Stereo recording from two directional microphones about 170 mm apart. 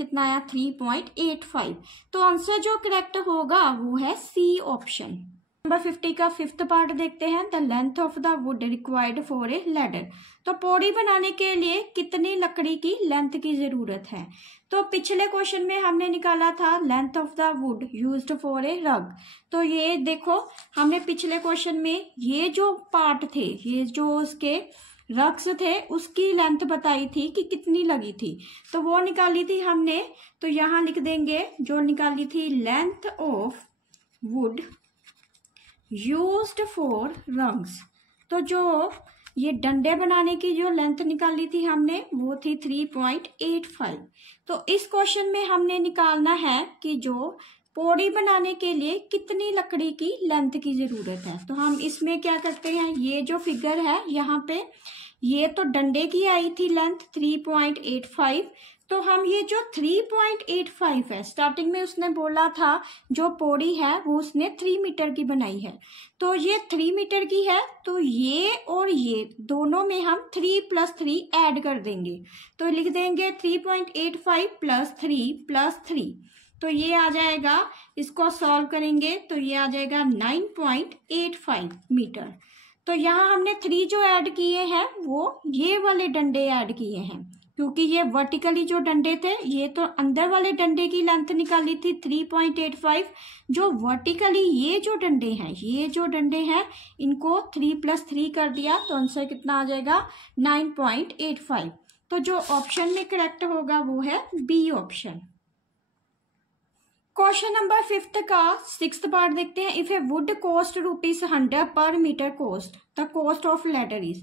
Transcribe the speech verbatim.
कितना आया three point eight five. तो आंसर जो करेक्ट होगा वो है सी ऑप्शन। नंबर फिफ्टी का फिफ्थ पार्ट देखते हैं। The length of the wood required for a ladder. तो पौड़ी बनाने के लिए कितनी लकड़ी की लेंथ की जरूरत है। तो पिछले क्वेश्चन में हमने निकाला था length of the wood used for a रग। तो ये देखो हमने पिछले क्वेश्चन में ये जो पार्ट थे, ये जो उसके रग्स थे उसकी लेंथ बताई थी कि कितनी लगी थी, तो वो निकाली थी हमने। तो यहाँ लिख देंगे जो निकाली थी length of would used for rugs. तो जो ये डंडे बनाने की जो लेंथ निकाली थी हमने वो थी थ्री पॉइंट एट फाइव। तो इस क्वेश्चन में हमने निकालना है कि जो पौड़ी बनाने के लिए कितनी लकड़ी की लेंथ की जरूरत है। तो हम इसमें क्या करते हैं, ये जो फिगर है यहाँ पे ये तो डंडे की आई थी length three point eight five. तो हम ये जो थ्री पॉइंट एट फाइव है, स्टार्टिंग में उसने बोला था जो पौड़ी है वो उसने थ्री मीटर की बनाई है, तो ये थ्री मीटर की है। तो ये और ये दोनों में हम थ्री प्लस थ्री ऐड कर देंगे। तो लिख देंगे three point eight five plus three plus three. तो ये आ जाएगा, इसको सॉल्व करेंगे तो ये आ जाएगा nine point eight five metre. तो यहाँ हमने थ्री जो ऐड किए हैं वो ये वाले डंडे ऐड किए हैं, क्योंकि ये वर्टिकली जो डंडे थे, ये तो अंदर वाले डंडे की लेंथ निकाली थी थ्री पॉइंट एट फाइव। जो वर्टिकली ये जो डंडे हैं, ये जो डंडे हैं इनको थ्री प्लस थ्री कर दिया तो आंसर कितना आ जाएगा नाइन पॉइंट एट फाइव। तो जो ऑप्शन में करेक्ट होगा वो है B option. Question number fifth का सिक्स्थ पार्ट देखते हैं। If A would cost rupees hundred पर metre cost the cost of ladder is.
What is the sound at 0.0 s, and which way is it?
A woman's voice, 25° right (ahead or behind).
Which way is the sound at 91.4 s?
40° right (ahead or behind).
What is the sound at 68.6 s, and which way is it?
A woman's voice, 35° right (ahead or behind).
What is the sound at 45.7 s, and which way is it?
Speech, 35° right (ahead or behind).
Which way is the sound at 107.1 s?
35° right (ahead or behind).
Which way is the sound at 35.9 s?
45° right (ahead or behind).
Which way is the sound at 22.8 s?
35° right (ahead or behind).